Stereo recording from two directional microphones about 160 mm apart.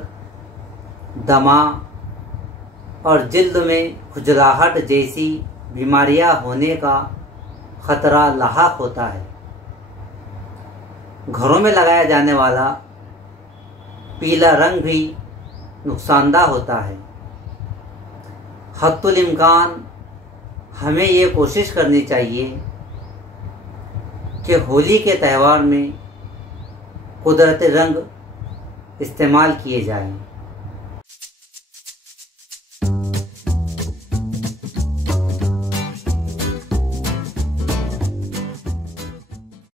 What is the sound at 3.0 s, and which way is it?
A man's voice, 20° right (ahead or behind).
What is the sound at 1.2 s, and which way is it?
Speech, 20° right (ahead or behind).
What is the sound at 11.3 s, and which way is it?
Speech, 20° right (ahead or behind).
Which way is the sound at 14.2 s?
20° right (ahead or behind).